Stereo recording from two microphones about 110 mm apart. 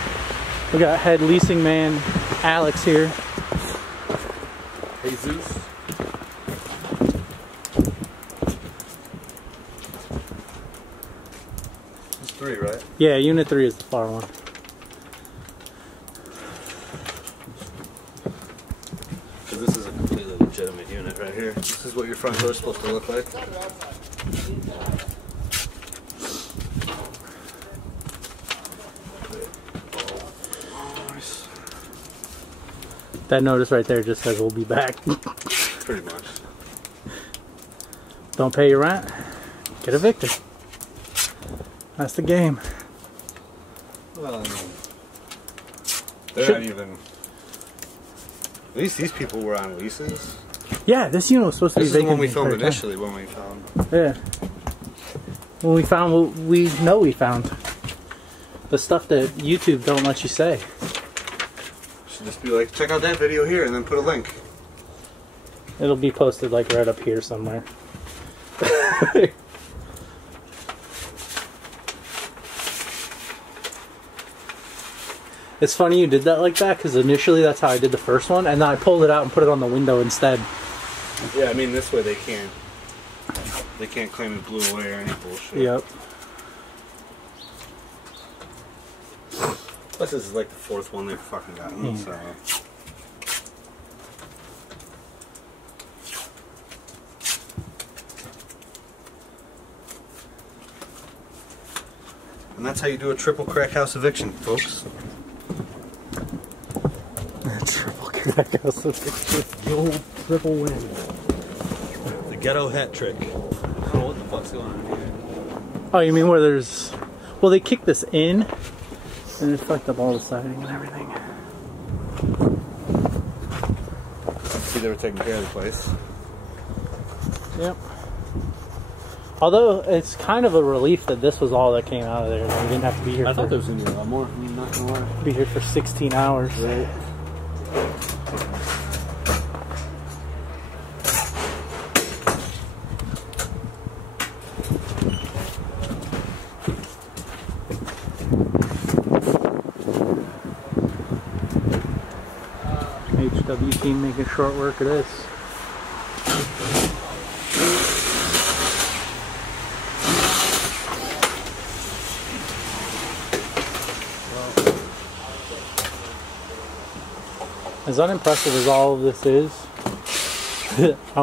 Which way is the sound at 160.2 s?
Centre (ahead or behind).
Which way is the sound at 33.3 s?
10° right (ahead or behind).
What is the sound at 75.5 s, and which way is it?
Speech, centre (ahead or behind).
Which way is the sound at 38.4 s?
10° right (ahead or behind).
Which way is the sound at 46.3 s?
10° right (ahead or behind).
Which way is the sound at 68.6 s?
10° right (ahead or behind).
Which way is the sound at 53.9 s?
20° right (ahead or behind).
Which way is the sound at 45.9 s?
Centre (ahead or behind).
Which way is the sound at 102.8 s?
Centre (ahead or behind).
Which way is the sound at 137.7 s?
30° left (ahead or behind).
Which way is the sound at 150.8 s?
30° left (ahead or behind).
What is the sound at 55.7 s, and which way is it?
Speech, 15° right (ahead or behind).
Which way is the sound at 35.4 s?
5° left (ahead or behind).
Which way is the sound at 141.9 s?
20° left (ahead or behind).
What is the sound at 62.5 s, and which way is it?
Speech, 5° right (ahead or behind).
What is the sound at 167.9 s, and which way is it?
Speech, 5° right (ahead or behind).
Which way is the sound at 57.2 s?
20° right (ahead or behind).